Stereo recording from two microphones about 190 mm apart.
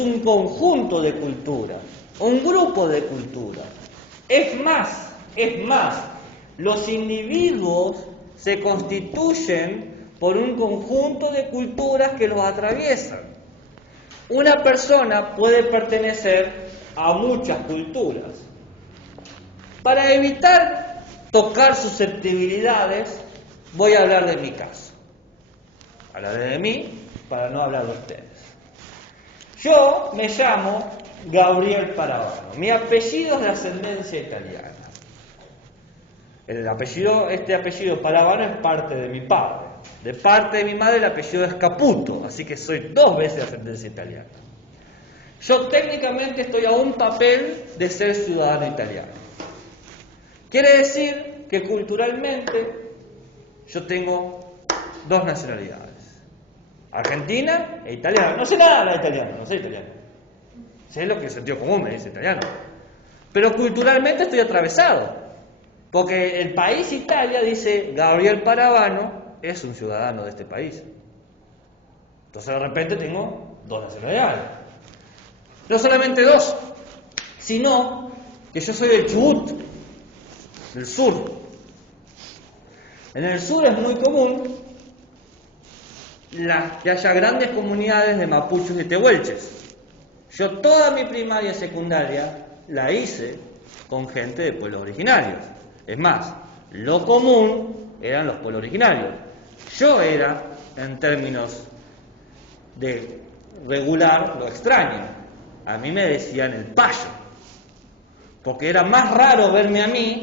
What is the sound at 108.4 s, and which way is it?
A woman's voice, 75° left (ahead or behind).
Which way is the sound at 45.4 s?
50° left (ahead or behind).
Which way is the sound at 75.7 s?
55° left (ahead or behind).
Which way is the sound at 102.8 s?
75° left (ahead or behind).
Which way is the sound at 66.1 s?
55° left (ahead or behind).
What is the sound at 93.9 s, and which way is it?
A man's voice, 80° left.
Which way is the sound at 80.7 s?
55° left (ahead or behind).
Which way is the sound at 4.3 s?
45° left (ahead or behind).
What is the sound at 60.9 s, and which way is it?
A man's voice, 50° left (ahead or behind).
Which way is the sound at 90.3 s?
65° left (ahead or behind).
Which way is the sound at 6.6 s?
45° left (ahead or behind).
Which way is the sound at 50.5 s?
55° left (ahead or behind).